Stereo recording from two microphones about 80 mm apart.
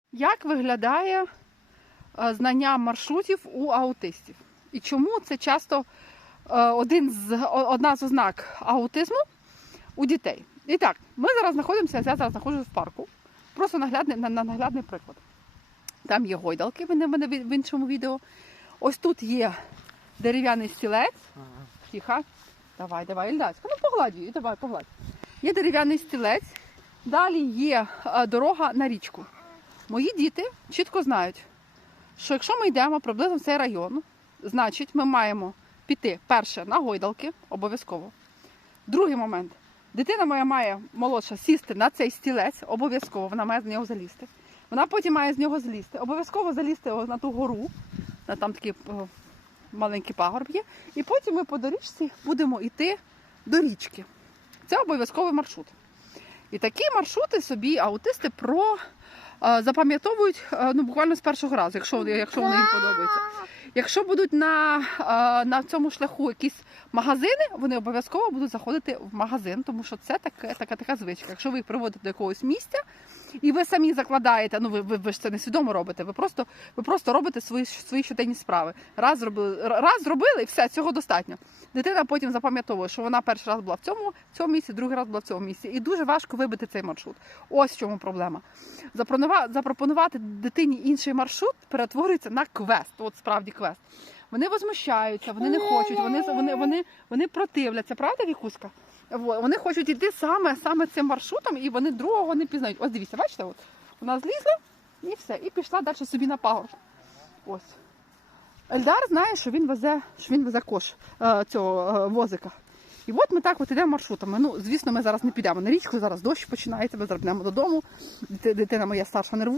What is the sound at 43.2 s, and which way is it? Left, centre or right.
Speech, right.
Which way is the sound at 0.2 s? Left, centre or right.
Centre.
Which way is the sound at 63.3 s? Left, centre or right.
Centre.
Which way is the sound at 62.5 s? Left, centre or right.
Right.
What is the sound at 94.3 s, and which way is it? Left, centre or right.
Speech, right.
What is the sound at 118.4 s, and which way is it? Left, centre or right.
Speech, right.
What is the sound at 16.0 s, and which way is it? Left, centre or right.
Speech, centre.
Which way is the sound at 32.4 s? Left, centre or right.
Right.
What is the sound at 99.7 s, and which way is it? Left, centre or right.
Speech, right.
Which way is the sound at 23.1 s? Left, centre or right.
Right.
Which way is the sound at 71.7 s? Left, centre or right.
Centre.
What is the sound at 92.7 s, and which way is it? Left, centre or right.
Speech, right.